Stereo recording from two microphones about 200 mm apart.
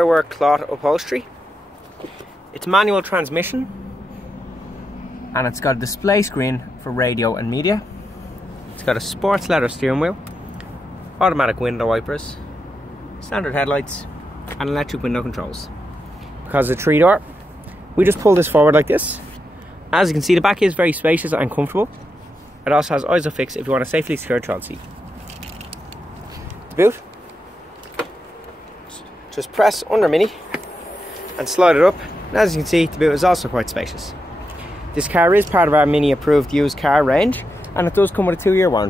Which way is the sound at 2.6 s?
Centre (ahead or behind).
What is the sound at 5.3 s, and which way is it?
Speech, 15° left (ahead or behind).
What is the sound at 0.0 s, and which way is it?
Speech, centre (ahead or behind).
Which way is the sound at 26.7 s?
10° right (ahead or behind).